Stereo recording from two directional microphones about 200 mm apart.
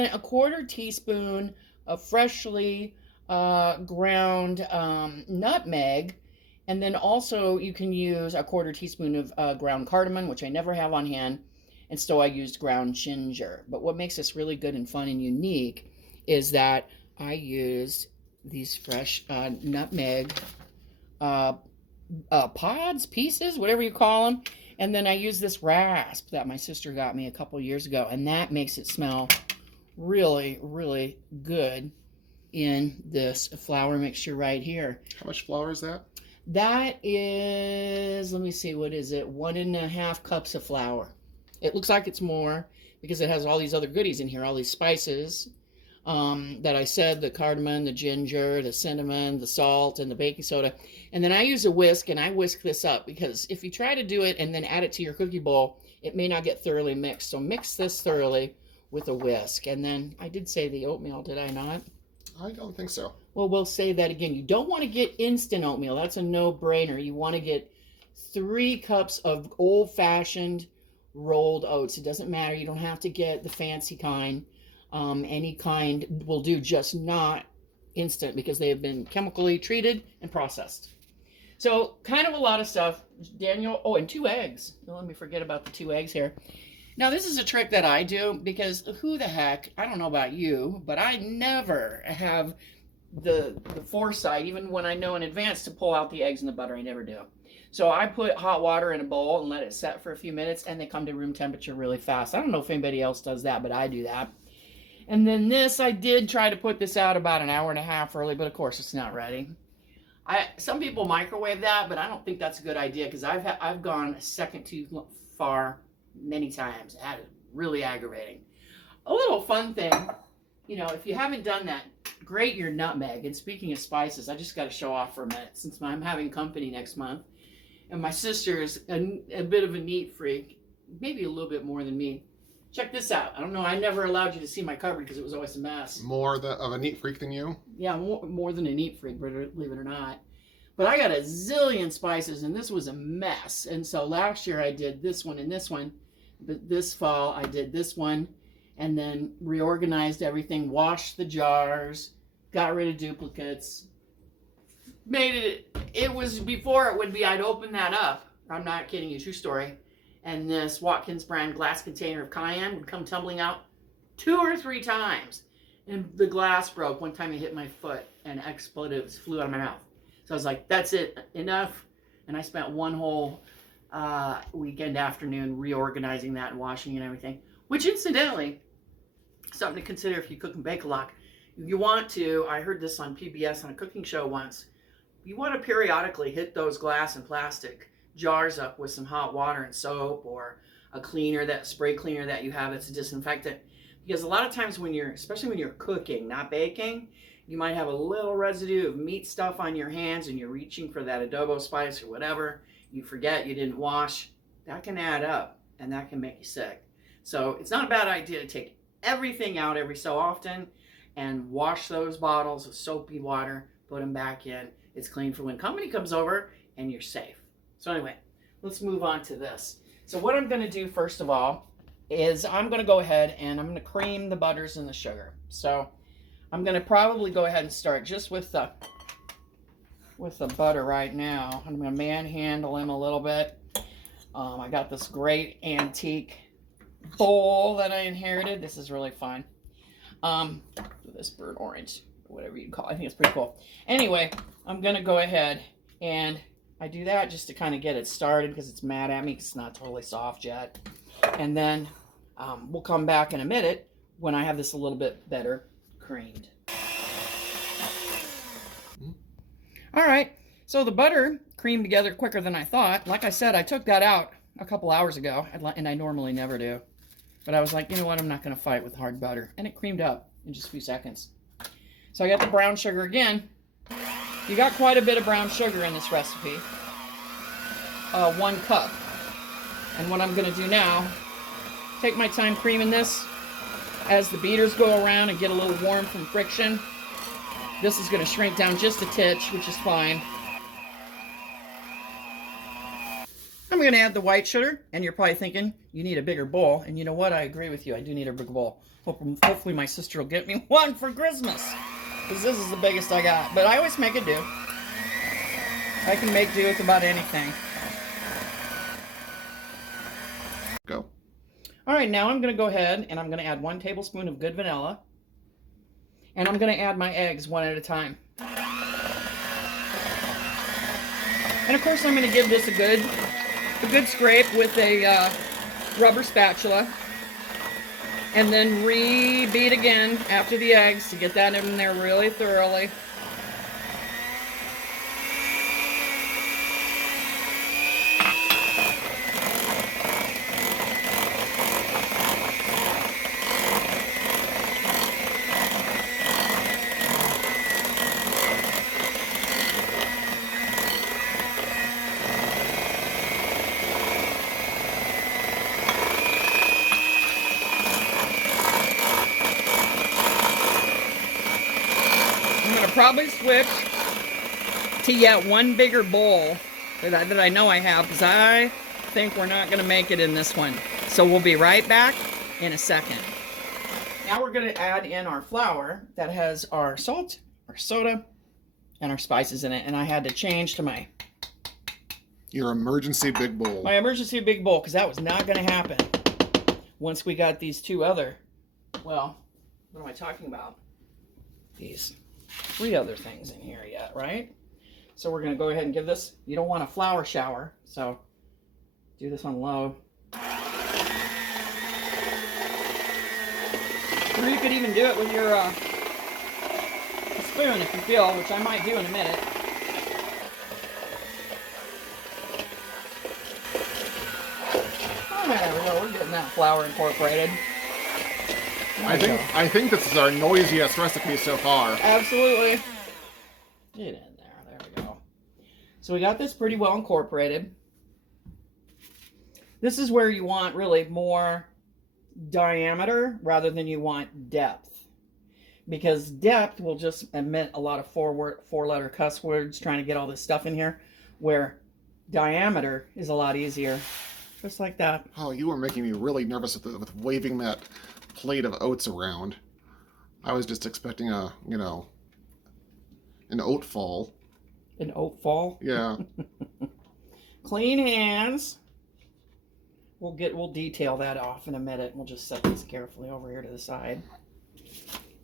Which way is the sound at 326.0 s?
55° left (ahead or behind).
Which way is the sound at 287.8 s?
45° left (ahead or behind).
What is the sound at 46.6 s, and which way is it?
Speech, 45° left (ahead or behind).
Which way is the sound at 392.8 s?
25° left (ahead or behind).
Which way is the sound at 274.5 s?
40° left (ahead or behind).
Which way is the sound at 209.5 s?
Centre (ahead or behind).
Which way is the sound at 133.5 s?
5° right (ahead or behind).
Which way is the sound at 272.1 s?
45° left (ahead or behind).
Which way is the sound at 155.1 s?
Centre (ahead or behind).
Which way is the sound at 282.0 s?
40° left (ahead or behind).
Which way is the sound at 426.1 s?
30° left (ahead or behind).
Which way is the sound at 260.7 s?
55° left (ahead or behind).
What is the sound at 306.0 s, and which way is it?
Speech, 50° left (ahead or behind).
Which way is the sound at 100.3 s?
10° left (ahead or behind).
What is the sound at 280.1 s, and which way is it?
Speech, 30° left (ahead or behind).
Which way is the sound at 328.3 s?
55° left (ahead or behind).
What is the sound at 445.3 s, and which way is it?
Speech, centre (ahead or behind).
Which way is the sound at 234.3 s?
20° left (ahead or behind).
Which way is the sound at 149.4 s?
20° left (ahead or behind).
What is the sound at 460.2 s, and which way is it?
Speech, 40° left (ahead or behind).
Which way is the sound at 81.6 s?
35° left (ahead or behind).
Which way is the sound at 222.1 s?
25° left (ahead or behind).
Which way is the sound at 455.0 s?
30° left (ahead or behind).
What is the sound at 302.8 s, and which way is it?
Speech, 40° left (ahead or behind).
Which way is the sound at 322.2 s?
50° left (ahead or behind).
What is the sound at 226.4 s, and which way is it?
Speech, 30° left (ahead or behind).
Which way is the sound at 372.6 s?
65° left (ahead or behind).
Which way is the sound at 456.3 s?
30° left (ahead or behind).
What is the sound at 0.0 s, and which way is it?
Speech, 40° left (ahead or behind).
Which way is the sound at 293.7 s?
55° left (ahead or behind).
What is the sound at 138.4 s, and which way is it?
Speech, 25° left (ahead or behind).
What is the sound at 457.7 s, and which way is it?
Speech, 30° left (ahead or behind).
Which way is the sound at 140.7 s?
15° left (ahead or behind).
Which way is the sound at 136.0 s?
Centre (ahead or behind).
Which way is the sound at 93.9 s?
20° left (ahead or behind).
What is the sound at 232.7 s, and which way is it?
Speech, 25° left (ahead or behind).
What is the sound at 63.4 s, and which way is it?
Speech, 40° left (ahead or behind).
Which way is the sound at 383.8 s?
35° left (ahead or behind).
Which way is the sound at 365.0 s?
60° left (ahead or behind).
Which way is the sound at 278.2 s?
30° left (ahead or behind).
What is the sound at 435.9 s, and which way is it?
Speech, 35° left (ahead or behind).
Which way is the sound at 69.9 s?
40° left (ahead or behind).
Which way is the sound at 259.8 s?
55° left (ahead or behind).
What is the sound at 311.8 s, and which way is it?
Speech, 30° left (ahead or behind).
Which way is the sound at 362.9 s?
60° left (ahead or behind).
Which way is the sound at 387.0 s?
35° left (ahead or behind).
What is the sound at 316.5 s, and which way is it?
Speech, 35° left (ahead or behind).